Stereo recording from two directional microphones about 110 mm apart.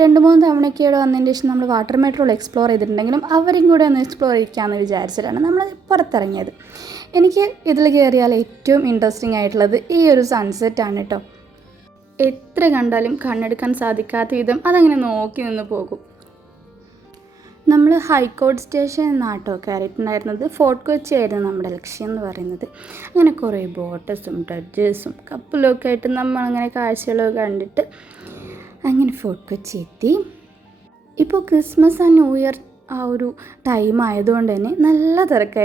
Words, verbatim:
രണ്ട് മൂന്ന് തവണയ്ക്ക് ഇവിടെ വന്നതിന് ശേഷം നമ്മൾ വാട്ടർ മെട്രോൾ എക്സ്പ്ലോർ ചെയ്തിട്ടുണ്ടെങ്കിലും അവരും കൂടെ ഒന്ന് എക്സ്പ്ലോർ ചെയ്യാമെന്ന് വിചാരിച്ചിട്ടാണ് നമ്മൾ പുറത്തിറങ്ങിയത്. എനിക്ക് ഇതിൽ കയറിയാൽ ഏറ്റവും ഇൻട്രസ്റ്റിംഗ് ആയിട്ടുള്ളത് ഈ ഒരു സൺസെറ്റാണ് കേട്ടോ. എത്ര കണ്ടാലും കണ്ണെടുക്കാൻ സാധിക്കാത്ത വിധം അതങ്ങനെ നോക്കി നിന്ന് പോകും. നമ്മൾ ഹൈക്കോർട്ട് സ്റ്റേഷൻ എന്നാട്ടോ കയറിയിട്ടുണ്ടായിരുന്നത്. ഫോർട്ട് കൊച്ചി ആയിരുന്നു നമ്മുടെ ലക്ഷ്യം എന്ന് പറയുന്നത്. അങ്ങനെ കുറേ ബോട്ടസും ഡ്രഡ്ജസും കപ്പലൊക്കെ ആയിട്ട് നമ്മളങ്ങനെ കാഴ്ചകളൊക്കെ കണ്ടിട്ട് അങ്ങനെ ഫോർട്ട് കൊച്ചി എത്തി. ഇപ്പോൾ ക്രിസ്മസ് ആൻഡ് ന്യൂ ഇയർ ആ ഒരു ടൈം ആയതുകൊണ്ട് തന്നെ നല്ല തിരക്കായി.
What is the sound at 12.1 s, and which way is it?
A child's voice, 20° right (ahead or behind).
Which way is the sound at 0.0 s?
30° right (ahead or behind).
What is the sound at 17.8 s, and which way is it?
A woman's voice, 25° right (ahead or behind).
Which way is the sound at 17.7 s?
15° right (ahead or behind).